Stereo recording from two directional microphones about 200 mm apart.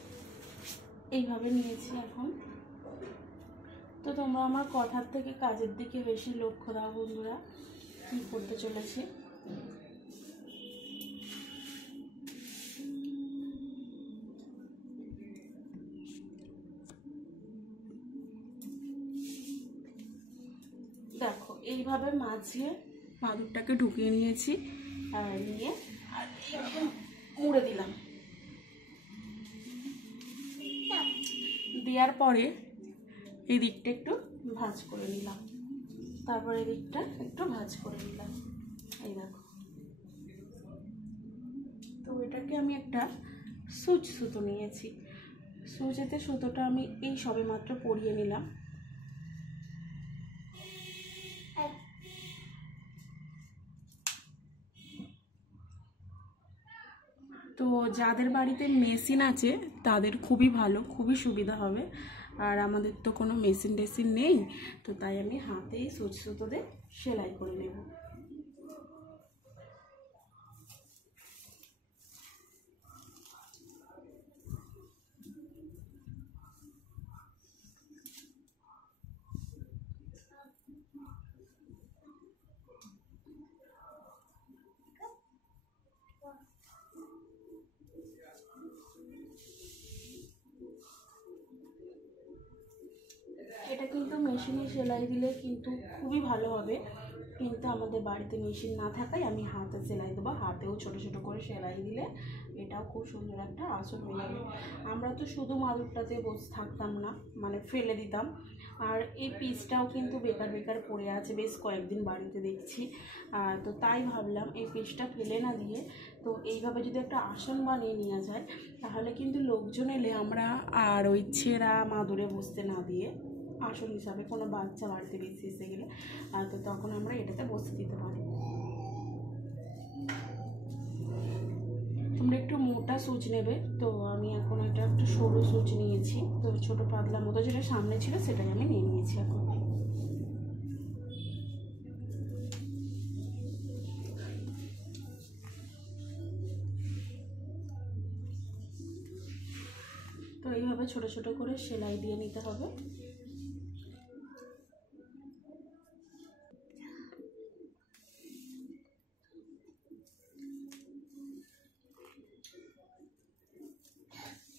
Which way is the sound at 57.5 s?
55° left (ahead or behind).